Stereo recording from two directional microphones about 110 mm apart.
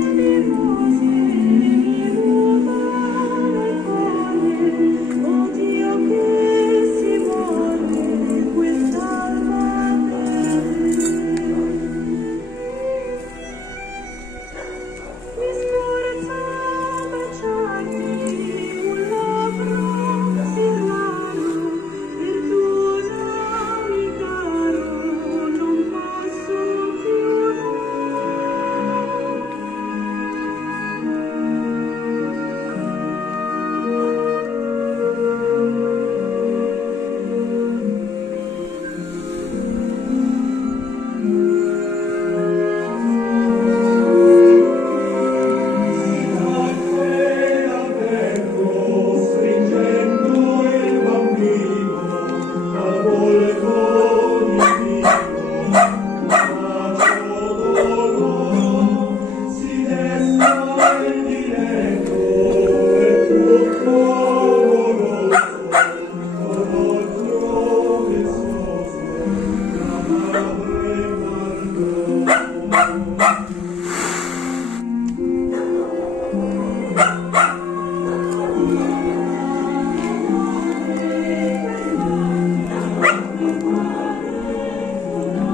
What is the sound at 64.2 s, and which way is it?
Music, 20° right (ahead or behind).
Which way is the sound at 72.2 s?
45° right (ahead or behind).